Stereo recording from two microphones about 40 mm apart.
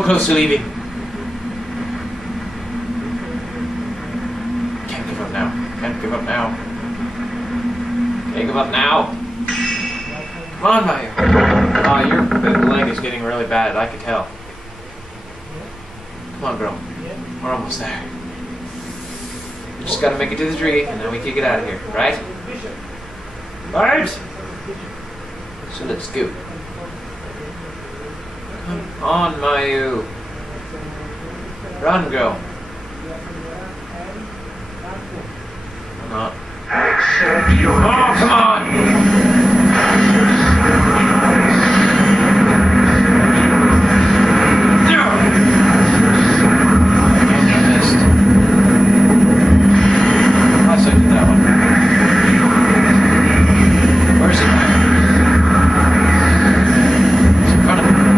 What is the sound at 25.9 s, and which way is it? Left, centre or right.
Speech, centre.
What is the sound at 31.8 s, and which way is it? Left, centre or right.
Speech, centre.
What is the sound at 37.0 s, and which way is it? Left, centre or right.
Speech, centre.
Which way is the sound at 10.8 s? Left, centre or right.
Centre.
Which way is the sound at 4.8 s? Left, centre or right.
Centre.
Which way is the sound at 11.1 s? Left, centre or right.
Centre.